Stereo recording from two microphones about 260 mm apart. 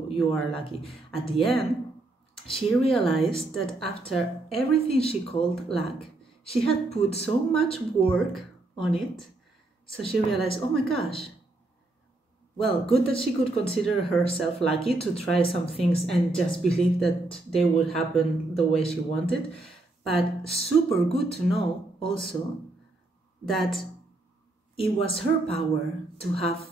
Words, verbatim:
you are lucky. At the end, she realized that after everything she called luck, she had put so much work on it. So she realized, oh my gosh, well, good that she could consider herself lucky to try some things and just believe that they would happen the way she wanted. But super good to know also that it was her power to have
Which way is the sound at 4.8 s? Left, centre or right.
Left.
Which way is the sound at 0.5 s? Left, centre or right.
Left.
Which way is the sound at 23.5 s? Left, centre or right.
Centre.